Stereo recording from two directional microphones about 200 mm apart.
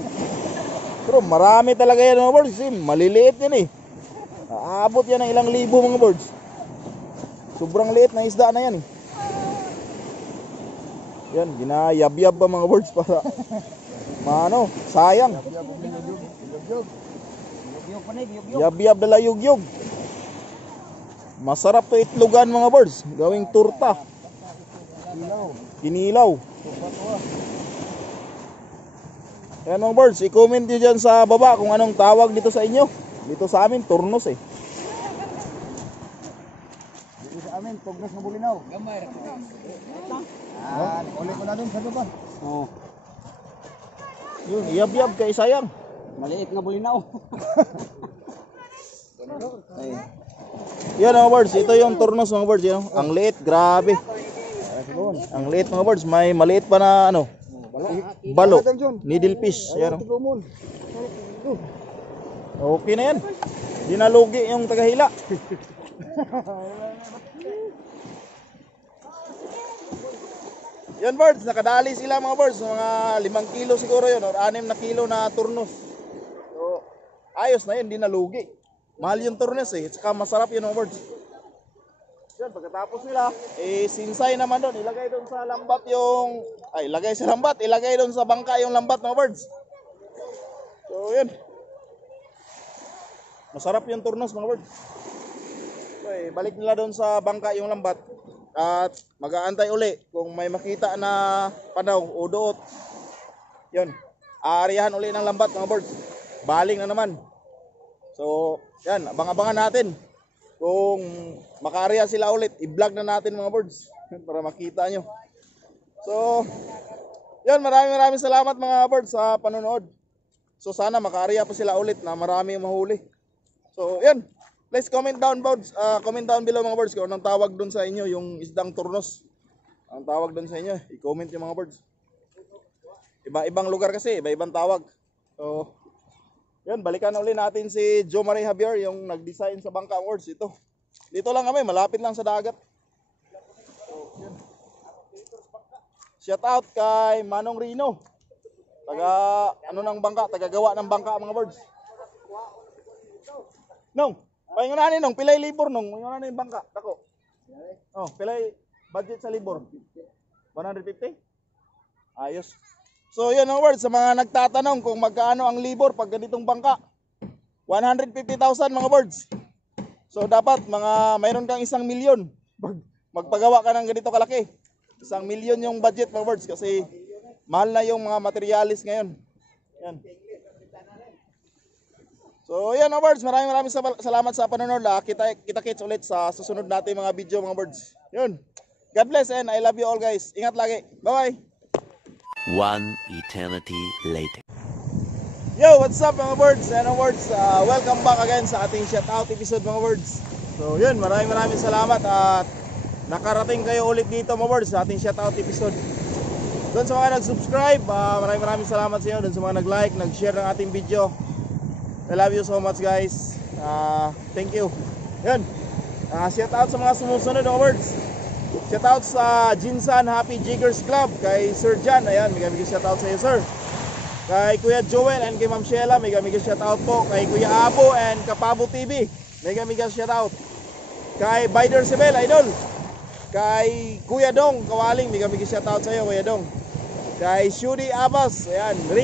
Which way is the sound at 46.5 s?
35° left (ahead or behind).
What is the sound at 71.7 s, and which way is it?
Speech, 5° left (ahead or behind).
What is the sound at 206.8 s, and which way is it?
Speech, centre (ahead or behind).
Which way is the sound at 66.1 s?
30° right (ahead or behind).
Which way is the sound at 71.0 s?
Centre (ahead or behind).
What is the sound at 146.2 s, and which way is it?
Speech, 5° right (ahead or behind).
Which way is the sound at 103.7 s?
10° left (ahead or behind).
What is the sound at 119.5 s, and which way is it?
A man's voice, 10° left (ahead or behind).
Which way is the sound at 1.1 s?
15° left (ahead or behind).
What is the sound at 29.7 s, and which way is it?
Speech, 5° left (ahead or behind).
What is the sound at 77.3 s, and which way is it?
A man's voice, 5° left (ahead or behind).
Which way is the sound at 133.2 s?
10° left (ahead or behind).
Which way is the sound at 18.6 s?
10° left (ahead or behind).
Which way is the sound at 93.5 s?
Centre (ahead or behind).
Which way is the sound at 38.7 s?
35° right (ahead or behind).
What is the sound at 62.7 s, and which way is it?
Speech, 5° left (ahead or behind).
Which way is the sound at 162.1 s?
5° right (ahead or behind).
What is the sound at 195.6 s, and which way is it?
Speech, centre (ahead or behind).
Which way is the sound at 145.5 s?
25° left (ahead or behind).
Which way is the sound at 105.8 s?
45° right (ahead or behind).